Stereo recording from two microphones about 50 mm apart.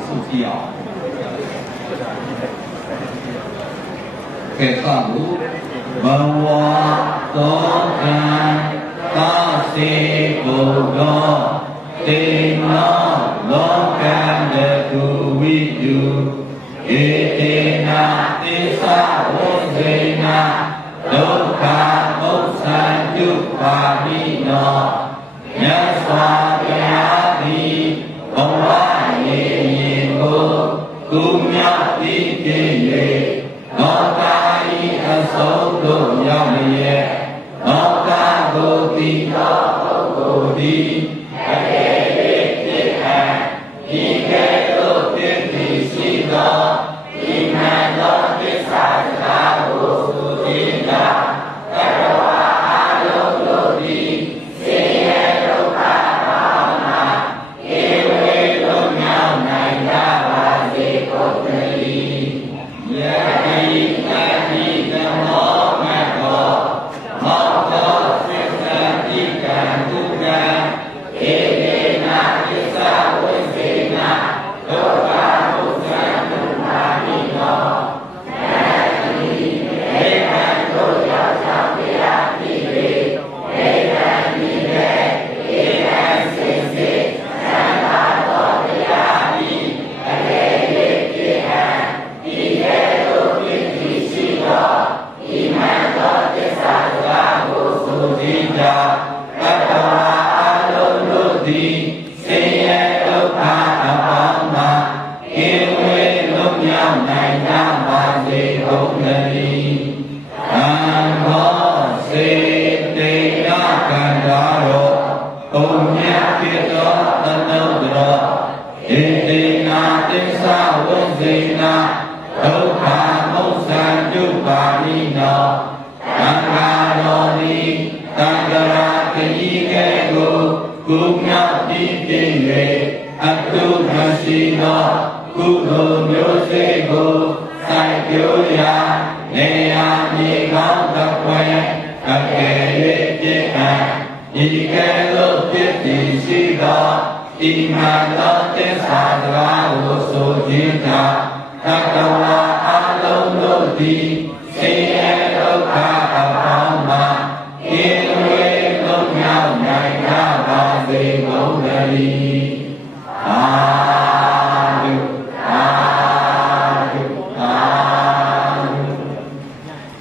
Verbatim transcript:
Sophia. Kekalu bahwa Tuhan kasih Boga Tina lokan dekuyuju Itina tisa uzina Duka usan jupanino Nyaswagayadi Bawaye yingo Kumyati kiye Nokai asodo yamaye Noka goti goti Ake ikha Ike uti tisida Imano tisadahu sudida Terwa aluludi Siye luka rama Iwe lunya naida wazi kuteli Yadi yadi demo meko Moko sisatikan juga Idina kisah wisina Doka bukan tumanino Yadi Ekan doya sampian diri Ekan diri Ekan sisi Sama topiadi Adek ikihan Ike lukin disino Iman dotis asgahu sudida Katawa aluludi Siye lupa apama Iwe lumyam naida wazi huknari Anho siti yakandaro Punya kita anudra Itina tisa wuzina Duka musan jupanino Tangaroni Tangara kiyikegu Kumya dikire Atu hasino Kudo myosego Saikyoya Nea nikang kakwe Kakere jika Ike lupiti sida Iman lote sadra usujita Takawa aluludi Siye luka apama Iwe lumyaw naida wazi gulari Adu, adu, adu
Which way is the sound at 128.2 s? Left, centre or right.
Right.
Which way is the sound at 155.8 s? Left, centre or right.
Right.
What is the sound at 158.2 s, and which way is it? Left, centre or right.
Choir, right.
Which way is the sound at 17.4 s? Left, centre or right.
Right.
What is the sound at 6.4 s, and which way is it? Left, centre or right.
Mantra, right.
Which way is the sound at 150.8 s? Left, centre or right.
Right.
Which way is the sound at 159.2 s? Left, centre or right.
Right.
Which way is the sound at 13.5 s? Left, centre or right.
Right.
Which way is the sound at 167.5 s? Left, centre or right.
Right.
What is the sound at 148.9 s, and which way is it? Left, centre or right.
Chant, right.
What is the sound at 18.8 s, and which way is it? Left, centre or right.
Chant, right.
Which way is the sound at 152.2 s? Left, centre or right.
Right.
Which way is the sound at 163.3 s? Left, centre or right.
Right.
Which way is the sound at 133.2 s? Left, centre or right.
Right.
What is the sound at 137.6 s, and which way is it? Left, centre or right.
Chant, right.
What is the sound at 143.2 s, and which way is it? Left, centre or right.
Choir, right.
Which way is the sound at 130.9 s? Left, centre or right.
Right.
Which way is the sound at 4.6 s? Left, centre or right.
Right.